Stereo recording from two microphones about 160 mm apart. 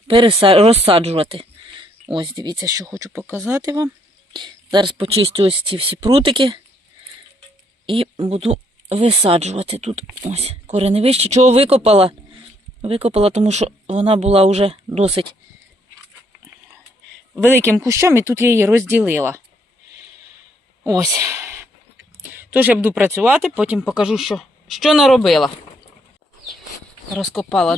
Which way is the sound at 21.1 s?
20° right (ahead or behind).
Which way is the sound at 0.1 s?
35° right (ahead or behind).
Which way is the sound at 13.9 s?
45° right (ahead or behind).